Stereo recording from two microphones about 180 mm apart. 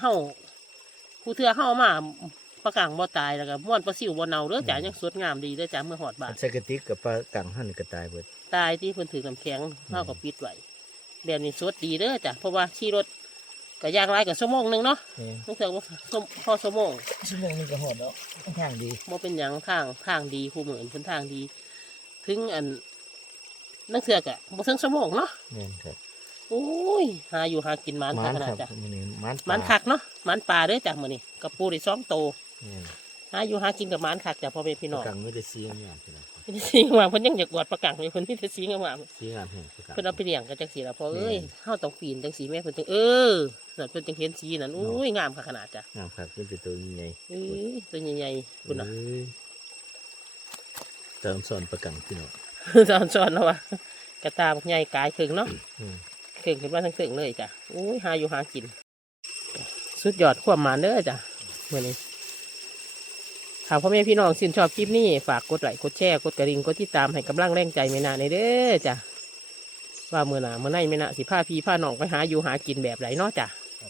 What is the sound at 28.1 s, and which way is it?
Speech, 20° left (ahead or behind).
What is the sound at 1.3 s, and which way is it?
Speech, centre (ahead or behind).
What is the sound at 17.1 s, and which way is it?
Speech, 50° left (ahead or behind).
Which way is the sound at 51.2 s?
20° left (ahead or behind).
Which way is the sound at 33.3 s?
Centre (ahead or behind).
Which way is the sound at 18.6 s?
50° left (ahead or behind).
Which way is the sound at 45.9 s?
15° left (ahead or behind).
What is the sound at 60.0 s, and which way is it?
Speech, 10° right (ahead or behind).